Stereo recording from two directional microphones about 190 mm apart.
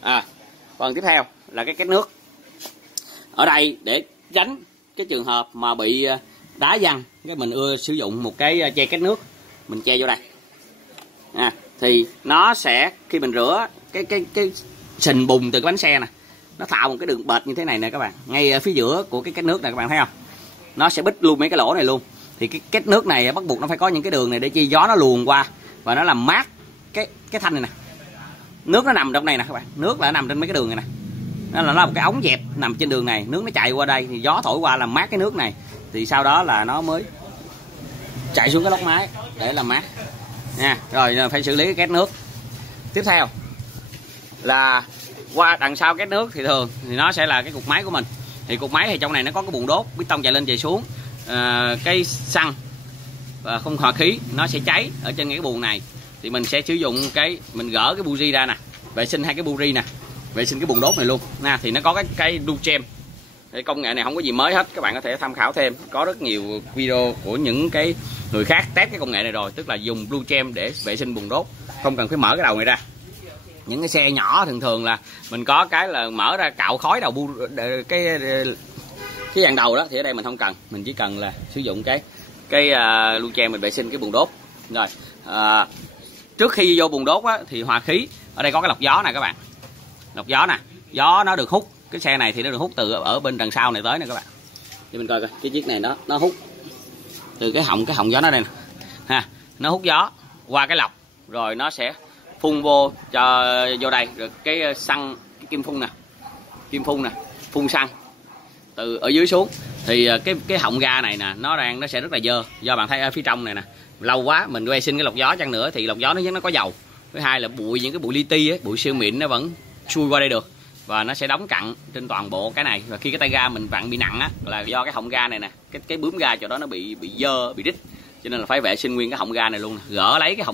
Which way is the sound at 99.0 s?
Centre (ahead or behind).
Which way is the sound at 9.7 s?
20° right (ahead or behind).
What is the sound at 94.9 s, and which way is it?
Speech, 30° right (ahead or behind).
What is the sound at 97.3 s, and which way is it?
Speech, 30° right (ahead or behind).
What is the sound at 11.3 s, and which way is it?
Speech, 20° right (ahead or behind).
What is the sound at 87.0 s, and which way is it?
A man's voice, centre (ahead or behind).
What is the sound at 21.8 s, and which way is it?
Speech, 10° right (ahead or behind).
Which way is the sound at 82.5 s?
10° right (ahead or behind).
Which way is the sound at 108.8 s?
Centre (ahead or behind).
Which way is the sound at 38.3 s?
25° right (ahead or behind).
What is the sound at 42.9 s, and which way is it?
Speech, 20° right (ahead or behind).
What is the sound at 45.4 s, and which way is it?
Speech, 10° right (ahead or behind).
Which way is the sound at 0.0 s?
25° right (ahead or behind).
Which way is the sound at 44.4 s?
20° right (ahead or behind).